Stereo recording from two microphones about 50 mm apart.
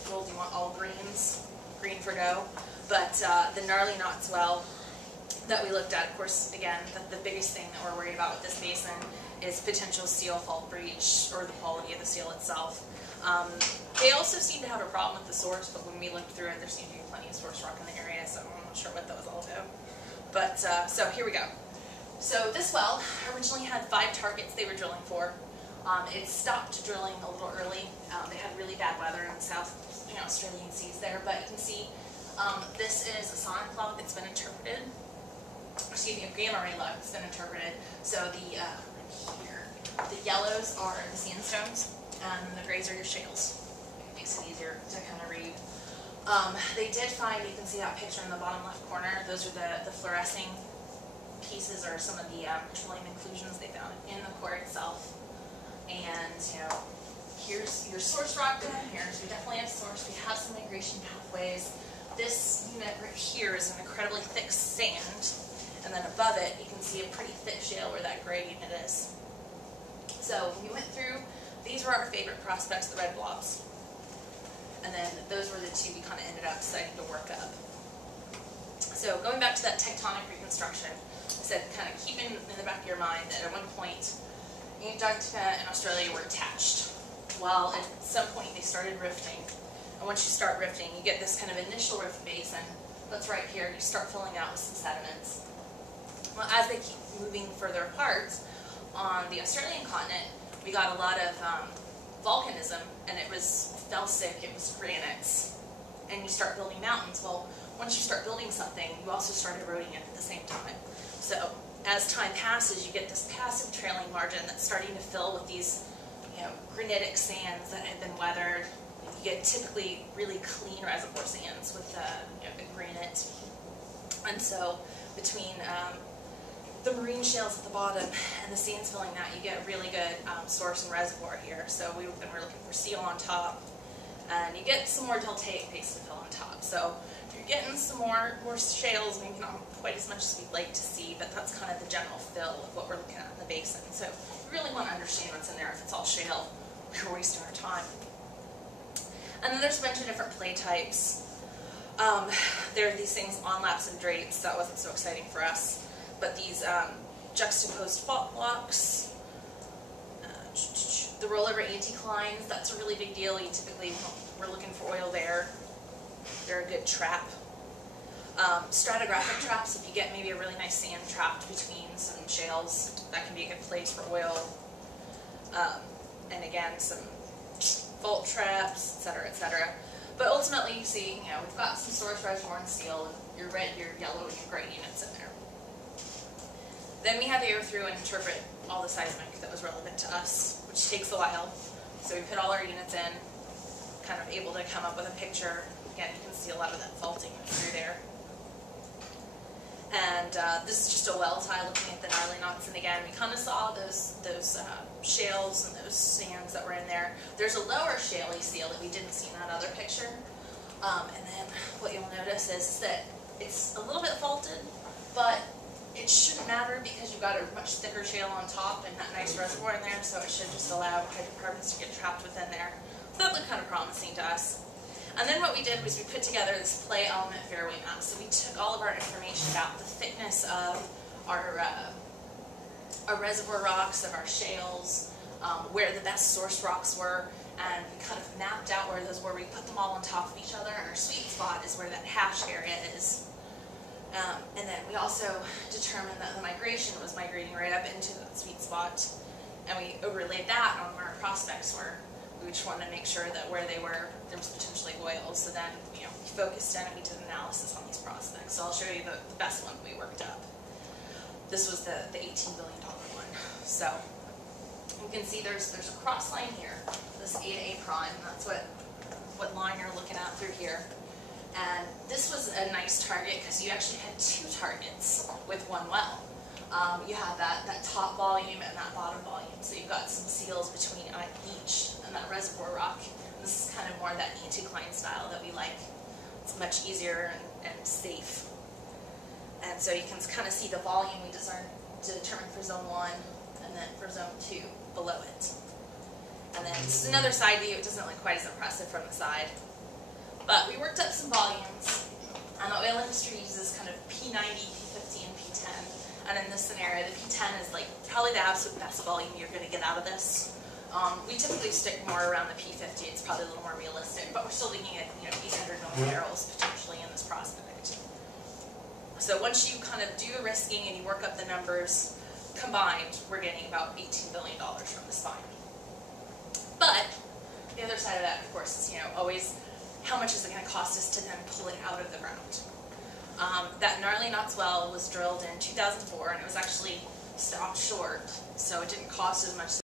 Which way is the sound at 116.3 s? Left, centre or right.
Centre.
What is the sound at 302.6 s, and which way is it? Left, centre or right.
A woman's voice, centre.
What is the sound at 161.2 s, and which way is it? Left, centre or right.
A woman's voice, right.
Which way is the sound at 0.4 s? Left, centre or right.
Right.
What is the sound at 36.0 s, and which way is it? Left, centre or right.
A woman's voice, centre.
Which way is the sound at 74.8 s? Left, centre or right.
Centre.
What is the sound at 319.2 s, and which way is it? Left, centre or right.
A woman's voice, right.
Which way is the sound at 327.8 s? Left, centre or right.
Centre.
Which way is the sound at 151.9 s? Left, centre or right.
Centre.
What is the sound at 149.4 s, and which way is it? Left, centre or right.
A woman's voice, right.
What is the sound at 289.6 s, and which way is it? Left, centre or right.
A woman's voice, centre.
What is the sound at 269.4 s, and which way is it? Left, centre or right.
Speech, centre.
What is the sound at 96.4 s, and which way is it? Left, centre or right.
A woman's voice, right.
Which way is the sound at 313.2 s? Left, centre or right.
Centre.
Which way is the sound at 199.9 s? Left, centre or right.
Right.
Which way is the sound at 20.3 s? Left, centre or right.
Right.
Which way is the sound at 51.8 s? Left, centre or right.
Centre.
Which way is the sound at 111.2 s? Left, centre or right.
Right.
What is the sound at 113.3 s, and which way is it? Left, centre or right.
A woman's voice, right.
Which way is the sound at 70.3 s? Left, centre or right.
Right.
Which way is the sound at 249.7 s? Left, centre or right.
Right.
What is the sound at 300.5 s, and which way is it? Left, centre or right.
A woman's voice, right.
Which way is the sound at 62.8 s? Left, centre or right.
Centre.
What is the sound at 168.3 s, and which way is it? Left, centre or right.
A woman's voice, right.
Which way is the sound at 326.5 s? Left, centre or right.
Right.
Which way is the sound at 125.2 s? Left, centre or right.
Right.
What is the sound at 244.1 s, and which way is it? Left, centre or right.
A woman's voice, right.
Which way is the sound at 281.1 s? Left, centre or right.
Centre.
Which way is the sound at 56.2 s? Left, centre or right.
Centre.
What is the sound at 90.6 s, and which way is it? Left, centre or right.
A woman's voice, right.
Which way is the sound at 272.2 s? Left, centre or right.
Right.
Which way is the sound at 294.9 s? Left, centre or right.
Right.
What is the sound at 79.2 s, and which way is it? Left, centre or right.
A woman's voice, right.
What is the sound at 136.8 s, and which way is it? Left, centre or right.
A woman's voice, centre.